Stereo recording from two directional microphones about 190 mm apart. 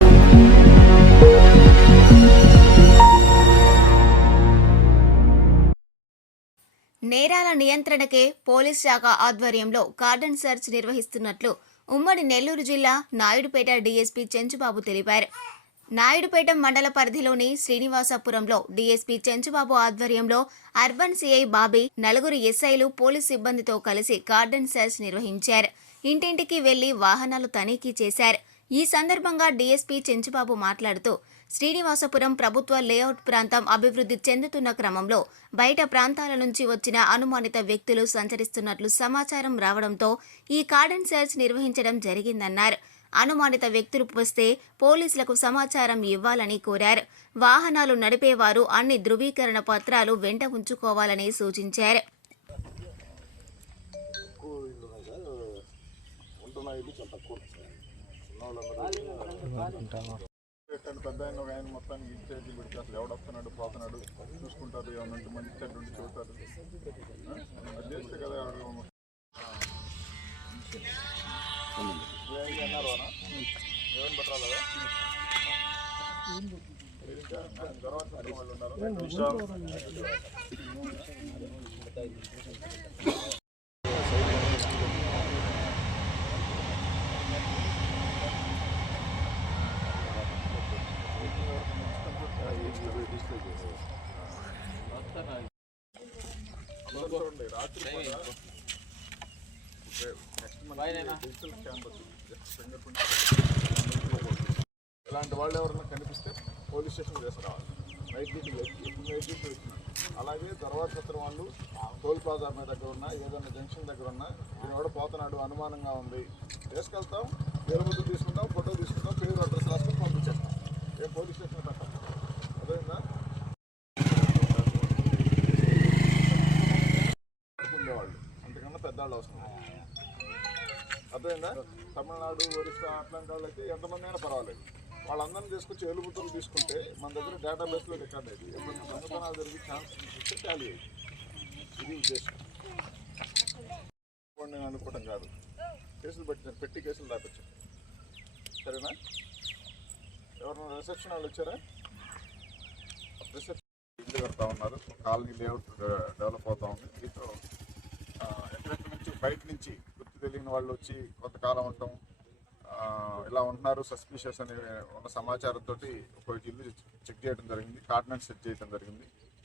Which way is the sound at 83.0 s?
5° right (ahead or behind).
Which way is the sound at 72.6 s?
45° left (ahead or behind).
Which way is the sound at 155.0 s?
30° left (ahead or behind).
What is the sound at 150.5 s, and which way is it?
Speech, 30° left (ahead or behind).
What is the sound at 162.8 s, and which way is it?
Speech, 10° left (ahead or behind).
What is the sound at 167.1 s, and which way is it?
Speech, 30° left (ahead or behind).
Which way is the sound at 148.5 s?
30° left (ahead or behind).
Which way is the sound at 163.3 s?
30° left (ahead or behind).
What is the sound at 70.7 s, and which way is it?
Music, 15° left (ahead or behind).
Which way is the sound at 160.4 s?
15° left (ahead or behind).